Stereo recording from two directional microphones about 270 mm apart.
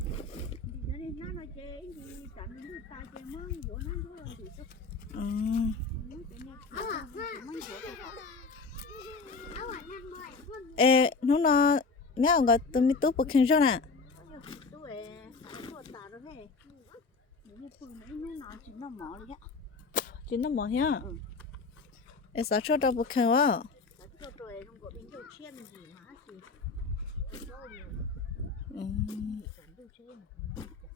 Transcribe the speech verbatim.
อืมเอ๊ะนู้นเนาะแม่เอาก็ตัวมีตู้ปกแข็งจ้ะน่ะchỉ nó mỏ nhá, em sao cho tao bốc khăn quá?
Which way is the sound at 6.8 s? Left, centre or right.
Left.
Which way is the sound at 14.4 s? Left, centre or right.
Centre.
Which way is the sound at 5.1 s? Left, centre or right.
Left.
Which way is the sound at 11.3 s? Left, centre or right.
Left.